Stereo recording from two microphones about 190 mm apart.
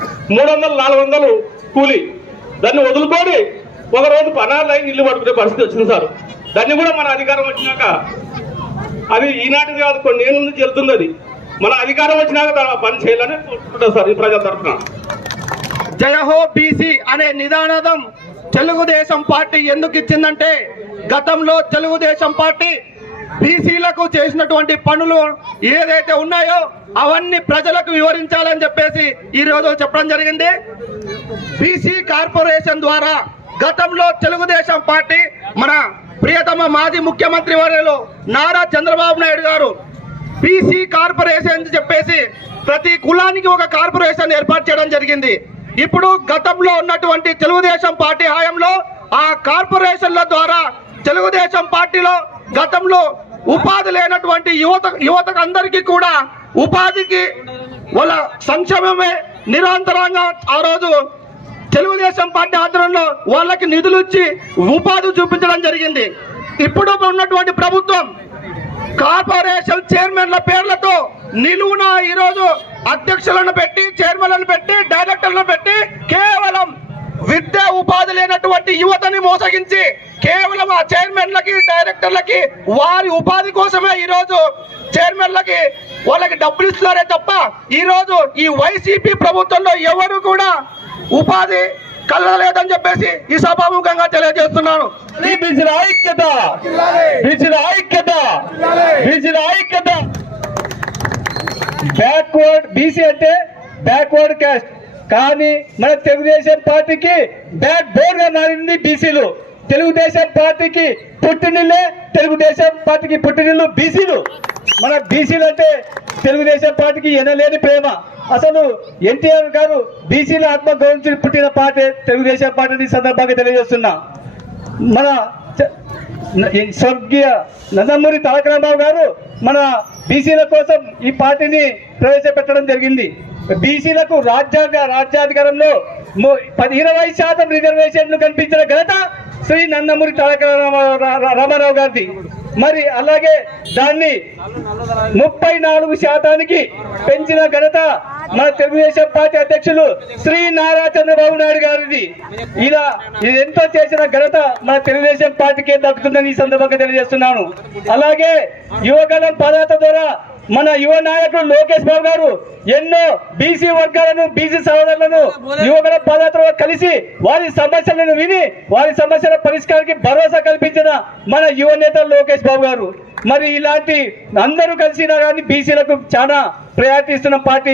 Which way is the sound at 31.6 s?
15° left (ahead or behind).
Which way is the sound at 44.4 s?
5° left (ahead or behind).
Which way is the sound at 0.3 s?
Centre (ahead or behind).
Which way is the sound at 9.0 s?
Centre (ahead or behind).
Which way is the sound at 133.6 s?
15° left (ahead or behind).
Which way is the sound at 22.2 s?
10° left (ahead or behind).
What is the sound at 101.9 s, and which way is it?
A man's voice, 15° left (ahead or behind).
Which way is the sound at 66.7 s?
5° left (ahead or behind).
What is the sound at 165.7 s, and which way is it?
A man's voice, 10° left (ahead or behind).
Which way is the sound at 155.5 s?
10° left (ahead or behind).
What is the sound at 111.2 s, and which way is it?
A man's voice, 15° left (ahead or behind).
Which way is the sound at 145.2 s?
10° left (ahead or behind).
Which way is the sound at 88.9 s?
5° left (ahead or behind).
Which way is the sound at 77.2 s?
Centre (ahead or behind).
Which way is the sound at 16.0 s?
10° left (ahead or behind).